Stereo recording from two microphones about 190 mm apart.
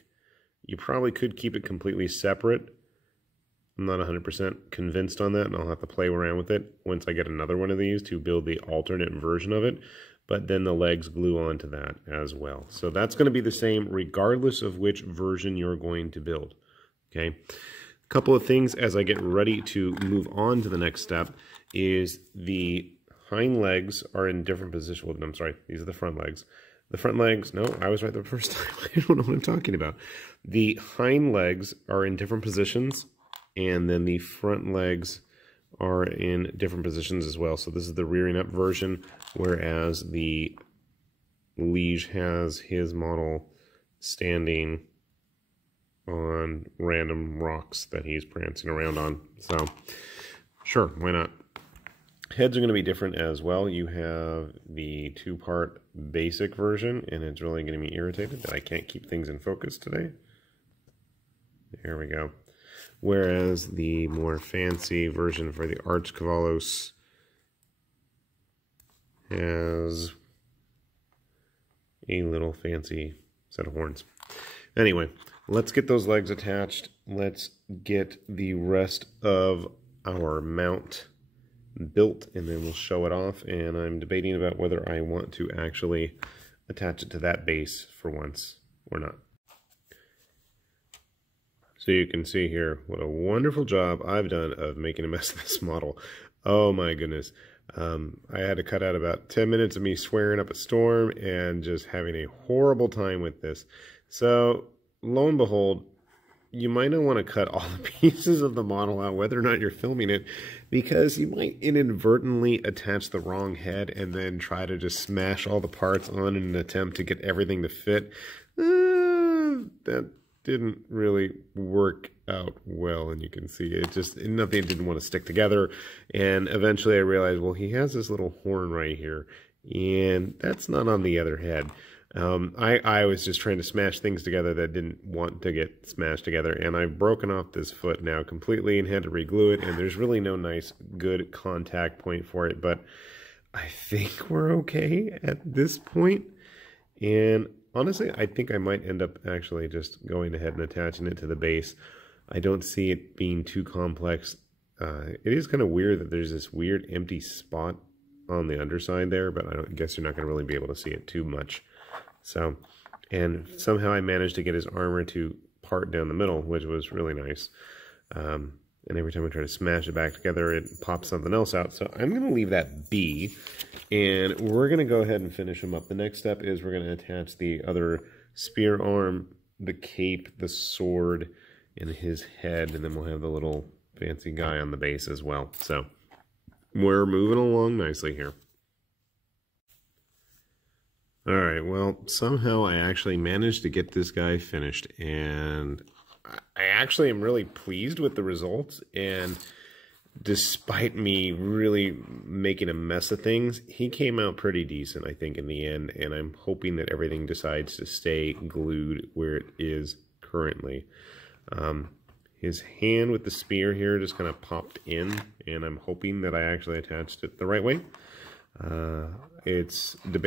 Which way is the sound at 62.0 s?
10° right (ahead or behind).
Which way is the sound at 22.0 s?
Centre (ahead or behind).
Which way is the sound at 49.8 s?
10° left (ahead or behind).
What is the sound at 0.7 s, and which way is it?
Speech, 5° right (ahead or behind).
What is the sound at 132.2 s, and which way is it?
Speech, 5° right (ahead or behind).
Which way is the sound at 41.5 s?
Centre (ahead or behind).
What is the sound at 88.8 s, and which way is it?
Speech, 5° right (ahead or behind).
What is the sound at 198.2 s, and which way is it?
Speech, 5° right (ahead or behind).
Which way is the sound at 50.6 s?
10° right (ahead or behind).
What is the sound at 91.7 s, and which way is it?
Speech, centre (ahead or behind).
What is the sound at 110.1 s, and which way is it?
Speech, 10° right (ahead or behind).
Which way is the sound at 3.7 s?
5° right (ahead or behind).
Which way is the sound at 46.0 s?
Centre (ahead or behind).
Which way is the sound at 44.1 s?
Centre (ahead or behind).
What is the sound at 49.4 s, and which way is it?
Speech, 30° left (ahead or behind).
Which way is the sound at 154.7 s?
5° right (ahead or behind).